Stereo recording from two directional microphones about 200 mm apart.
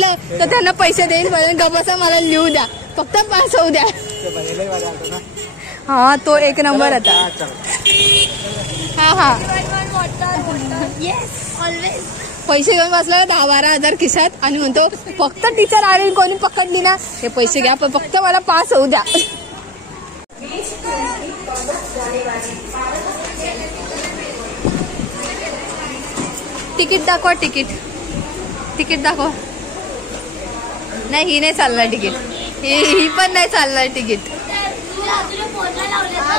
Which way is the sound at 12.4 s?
25° right (ahead or behind).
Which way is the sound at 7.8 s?
60° right (ahead or behind).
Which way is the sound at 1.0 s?
20° left (ahead or behind).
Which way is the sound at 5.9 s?
10° right (ahead or behind).